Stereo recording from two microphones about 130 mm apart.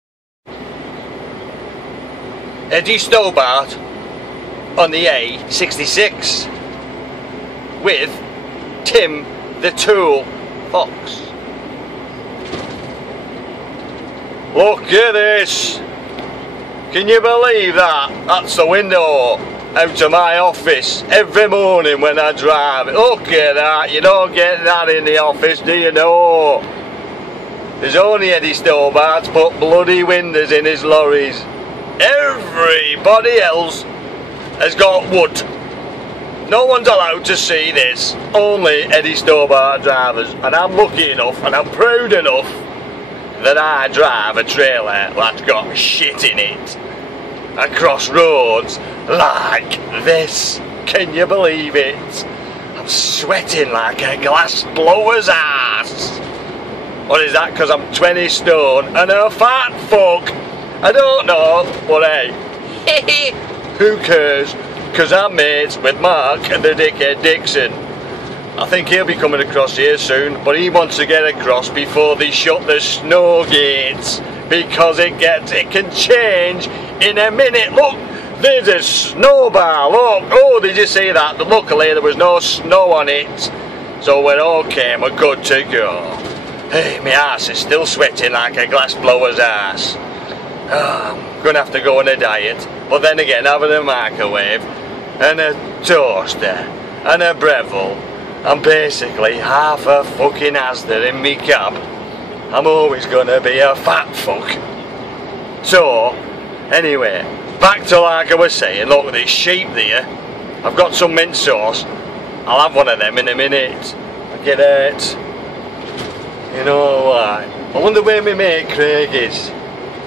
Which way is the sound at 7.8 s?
5° right (ahead or behind).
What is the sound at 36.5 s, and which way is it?
Speech, centre (ahead or behind).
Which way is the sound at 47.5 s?
10° left (ahead or behind).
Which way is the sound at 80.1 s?
15° left (ahead or behind).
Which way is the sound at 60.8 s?
5° left (ahead or behind).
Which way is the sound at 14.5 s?
Centre (ahead or behind).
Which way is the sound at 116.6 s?
10° right (ahead or behind).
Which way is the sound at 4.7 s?
Centre (ahead or behind).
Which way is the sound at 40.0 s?
25° left (ahead or behind).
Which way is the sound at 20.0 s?
Centre (ahead or behind).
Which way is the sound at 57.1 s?
Centre (ahead or behind).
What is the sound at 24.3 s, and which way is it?
Speech, 10° left (ahead or behind).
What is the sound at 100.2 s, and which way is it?
Speech, centre (ahead or behind).